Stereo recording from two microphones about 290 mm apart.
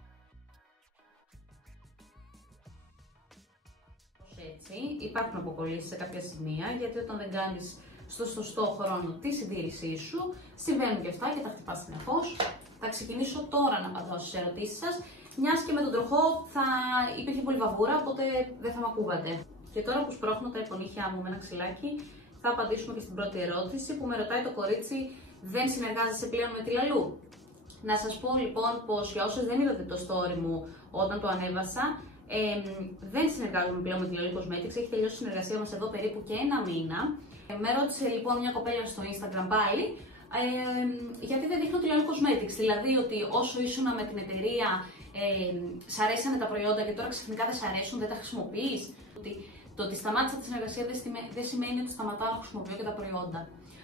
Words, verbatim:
Έτσι, υπάρχουν αποκολλήσεις σε κάποια σημεία, γιατί όταν δεν κάνεις στο σωστό χρόνο τη συντήρησή σου, συμβαίνουν και αυτά και τα χτυπάς συνεχώς. Θα ξεκινήσω τώρα να απαντώ στις ερωτήσεις σας, μιας και με τον τροχό θα υπήρχε πολύ βαβούρα, οπότε δεν θα με ακούγατε. Και τώρα που σπρώχνω τα υπονύχια μου με ένα ξυλάκι, θα απαντήσουμε και στην πρώτη ερώτηση που με ρωτάει το κορίτσι, δεν συνεργάζεσαι πλέον με τη Λαλού? Να σας πω λοιπόν πως για όσους δεν είδατε το story μου όταν το ανέβασα, ε, δεν συνεργάζομαι πλέον με τη Λαλού Cosmetics, έχει τελειώσει η συνεργασία μας εδώ περίπου και ένα μήνα. Ε, με ρώτησε λοιπόν μια κοπέλα στο Instagram πάλι, ε, γιατί δεν δείχνω τη Λαλού Cosmetics, δηλαδή ότι όσο ήσουν με την εταιρεία, ε, σ' αρέσανε τα προϊόντα και τώρα ξαφνικά δεν σ' αρέσουν, δεν τα χρησιμοποιείς. Ότι το ότι σταμάτησα τη συνεργασία δεν σημαίνει ότι σταματάω να χρησιμοποιώ και τα προϊόντα.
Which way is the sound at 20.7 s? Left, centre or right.
Centre.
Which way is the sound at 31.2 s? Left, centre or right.
Centre.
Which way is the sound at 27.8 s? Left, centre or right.
Centre.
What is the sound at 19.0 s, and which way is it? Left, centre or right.
Speech, centre.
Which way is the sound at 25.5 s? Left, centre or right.
Centre.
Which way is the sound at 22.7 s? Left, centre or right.
Centre.